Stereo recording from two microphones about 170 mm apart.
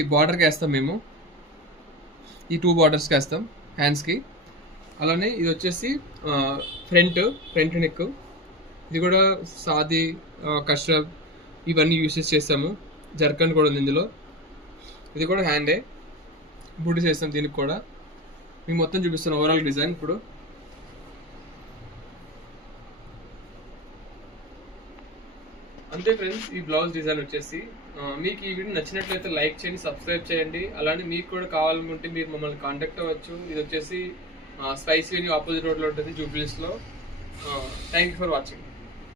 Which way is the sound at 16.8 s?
55° right (ahead or behind).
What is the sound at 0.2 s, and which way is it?
Speech, 65° right (ahead or behind).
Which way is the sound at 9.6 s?
70° right (ahead or behind).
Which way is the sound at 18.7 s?
55° right (ahead or behind).